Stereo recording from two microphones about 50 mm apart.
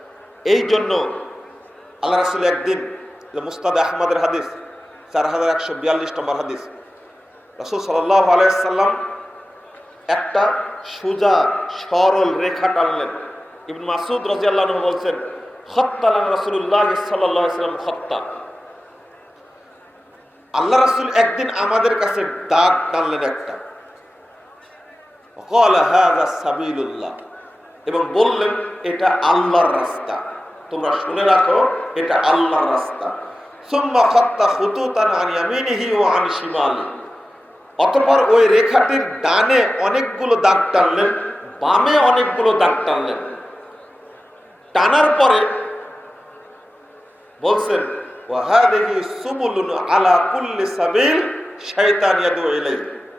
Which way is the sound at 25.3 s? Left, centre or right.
Centre.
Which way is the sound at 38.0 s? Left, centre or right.
Centre.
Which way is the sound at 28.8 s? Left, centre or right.
Centre.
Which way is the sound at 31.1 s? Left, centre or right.
Centre.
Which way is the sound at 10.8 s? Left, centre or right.
Centre.